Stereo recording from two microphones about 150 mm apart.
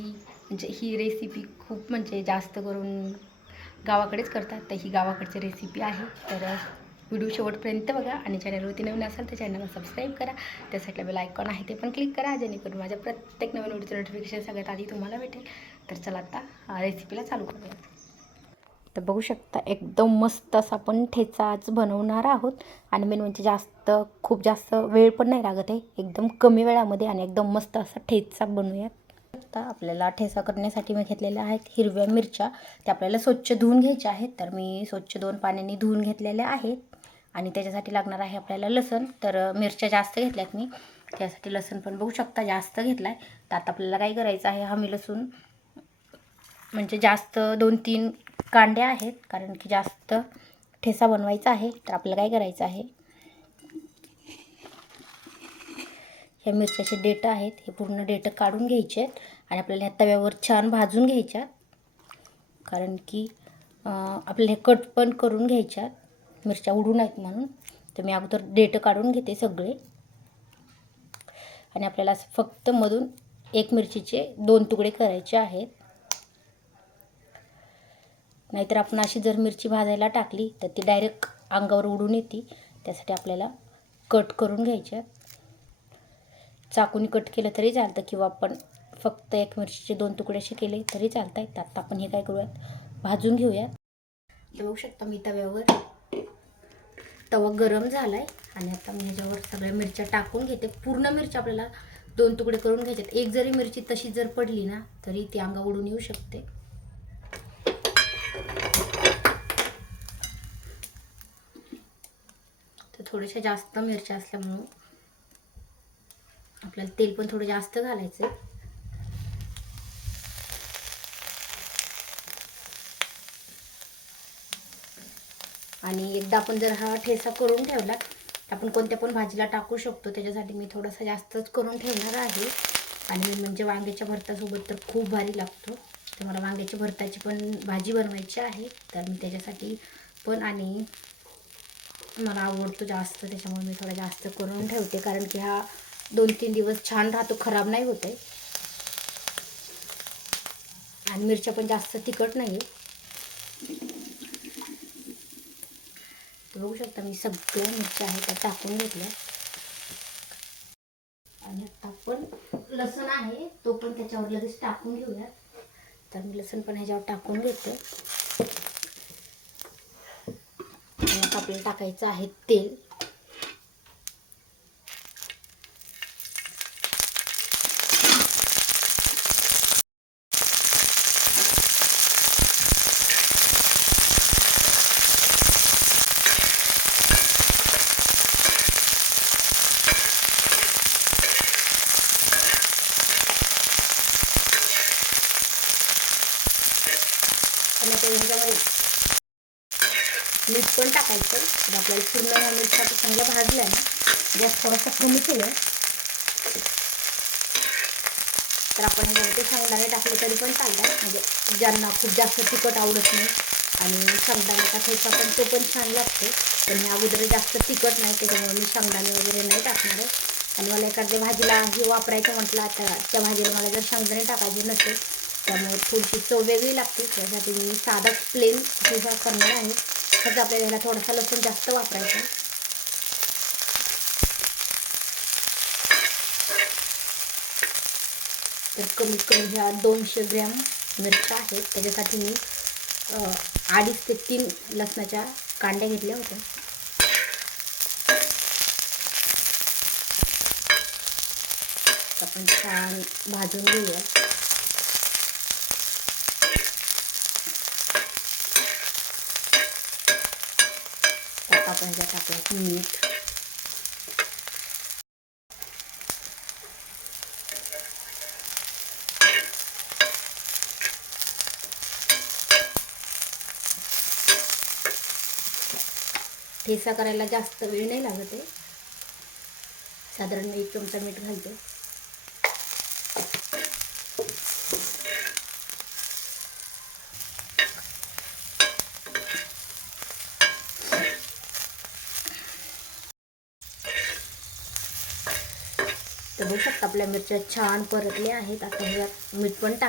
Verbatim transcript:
म्हणजे ही रेसिपी खूप म्हणजे जास्त करून गावाकडेच करतात, तर ही गावाकडची रेसिपी आहे. तर व्हिडिओ शेवटपर्यंत बघा आणि चॅनलवरती नवीन असाल तर चॅनलला सबस्क्राईब करा. त्यासाठी बेल आयकॉन आहे ते पण क्लिक करा, जेणेकरून माझ्या प्रत्येक नवीन व्हिडिओचं नोटिफिकेशन सगळ्यात आधी तुम्हाला भेटेल. तर चला आता रेसिपीला चालू करूया. तर बघू शकता एकदम मस्त असं आपण ठेचाच बनवणार आहोत. आणि मेन म्हणजे जास्त खूप जास्त वेळ पण नाही लागत आहे, एकदम कमी वेळामध्ये आणि एकदम मस्त असा ठेचा बनवूयात. आता आपल्याला ठेचा करण्यासाठी मी घेतलेल्या आहेत हिरव्या मिरच्या. त्या आपल्याला स्वच्छ धुवून घ्यायच्या आहेत. तर मी स्वच्छ दोन पाण्याने धुवून घेतलेल्या आहेत. आणि त्याच्यासाठी लागणार आहे आपल्याला लसूण. तर मिरच्या जास्त घेतल्यात मी, त्यासाठी लसूण पण बघू शकता जास्त घेतला आहे. तर आता आपल्याला काय करायचं आहे, हा मी लसूण म्हणजे जास्त दोन तीन कांड्या आहेत, कारण की जास्त ठेचा बनवायचा आहे. तर आपल्याला काय करायचं आहे, ह्या मिरच्याचे देठं आहेत, हे पूर्ण देठं काढून घ्यायचे आहेत आणि आपल्याला ह्या तव्यावर छान भाजून घ्यायच्यात, कारण की आपल्याला हे कट पण करून घ्यायच्यात, मिरच्या उडू नाहीत म्हणून. तर मी अगोदर देठं काढून घेते सगळे. आणि आपल्याला फक्त मधून एक मिरचीचे दोन तुकडे करायचे आहेत. नाहीतर आपण अशी जर मिरची भाजायला टाकली तर ती डायरेक्ट अंगावर उडून येते. त्यासाठी आपल्याला कट करून घ्यायच्यात. चाकूने कट केलं तरी चालतं किंवा आपण फक्त एक मिरचीचे दोन तुकडे असे केले तरी चालत आहेत. आता आपण हे काय करूयात, भाजून घेऊयात. बघू शकता मी तव्यावर तवा गरम झाला आहे आणि आता मी ह्याच्यावर सगळ्या मिरच्या टाकून घेते. पूर्ण मिरच्या आपल्याला दोन तुकडे करून घ्यायच्यात. एक जरी मिरची तशी जर पडली ना तरी ती अंगा उडून येऊ शकते. तर थोड्याशा जास्त मिरच्या असल्यामुळं आपल्याला तेल पण थोडं जास्त घालायचं आहे. आणि एकदा आपण जर हा ठेचा करून ठेवला आपण कोणत्या पण भाजीला टाकू शकतो. त्याच्यासाठी मी थोडासा जास्तच करून ठेवणार आहे. आणि म्हणजे वांग्याच्या भरतासोबत तर खूप भारी लागतो. तर मला वांग्याच्या भरताची पण भाजी बनवायची आहे. तर मी त्याच्यासाठी पण आणि मला आवडतो जास्त, त्याच्यामुळे मी थोडा जास्त करून ठेवते, कारण की हा दोन तीन दिवस छान राहतो, खराब नाही होत आहे. आणि मिरच्या पण जास्त तिखट नाही आहे. बघू शकता मी सगळ्या मिरच्या आहेत त्या टाकून घेतल्या. आणि आता आपण लसूण आहे तो पण त्याच्यावर लगेच टाकून घेऊया. तर मी लसूण पण ह्याच्यावर टाकून घेते. आणि आता आपल्याला टाकायचं आहे तेल. आणि आता ह्याच्यामध्ये मीठ पण टाकायचं. तर आपल्याला पूर्ण ह्या मिरच्या चांगल्या भाजल्या ना, गॅस थोडासा कमी केलं तर आपण ह्याच्यामध्ये शेंगदाणे टाकले तरी पण चालतात. म्हणजे ज्यांना खूप जास्त तिखट आवडत नाही आणि शेंगदाण्याचा ठेचा पण तो पण छान लागतो. पण हे अगोदर जास्त तिखट नाही, त्याच्यामुळे मी शेंगदाणे वगैरे नाही टाकणार आहे. आणि मला एखाद्या भाजीला हे वापरायचं म्हटलं आता त्या भाजीला मला जर शेंगदाणे टाकायचे नसेल त्यामुळे थोडीशी चव वेगळी लागते. त्यासाठी मी साधा प्लेन ठेचा करणार आहे. त्याचं आपल्याला ह्याला थोडासा लसूण जास्त वापरायचा. तर कमीत कमी ह्या दोनशे ग्रॅम मिरच्या आहेत, त्याच्यासाठी मी अडीच ते तीन लसणाच्या कांड्या घेतल्या होत्या. आपण छान भाजून घेऊया. आपण ह्याच्यात टाकूया मीठ. ठेचा करायला जास्त वेळ नाही लागत आहे, साधारण मी एक चमचा मीठ घालते. तर बघू शकता आपल्या मिरच्या छान परतल्या आहेत. आता ह्यात मीठ पण टाक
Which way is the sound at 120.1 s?
Centre (ahead or behind).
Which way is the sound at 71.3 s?
45° left (ahead or behind).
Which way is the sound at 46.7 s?
Centre (ahead or behind).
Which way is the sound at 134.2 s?
5° right (ahead or behind).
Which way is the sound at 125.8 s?
75° left (ahead or behind).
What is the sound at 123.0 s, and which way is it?
Sizzle, centre (ahead or behind).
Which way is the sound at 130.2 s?
90° left.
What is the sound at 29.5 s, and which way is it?
A woman's voice, 15° left (ahead or behind).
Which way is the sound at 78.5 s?
40° left (ahead or behind).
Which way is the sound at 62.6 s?
50° left (ahead or behind).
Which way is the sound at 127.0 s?
Centre (ahead or behind).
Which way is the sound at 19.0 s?
10° right (ahead or behind).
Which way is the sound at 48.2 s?
10° left (ahead or behind).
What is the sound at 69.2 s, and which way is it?
Speech, 40° left (ahead or behind).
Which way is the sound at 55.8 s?
45° left (ahead or behind).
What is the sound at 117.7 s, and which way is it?
Speech, 90° left.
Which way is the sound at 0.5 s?
Centre (ahead or behind).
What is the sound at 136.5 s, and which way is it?
Speech, centre (ahead or behind).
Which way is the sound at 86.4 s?
40° left (ahead or behind).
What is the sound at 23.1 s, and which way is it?
A woman's voice, 10° right (ahead or behind).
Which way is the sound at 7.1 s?
Centre (ahead or behind).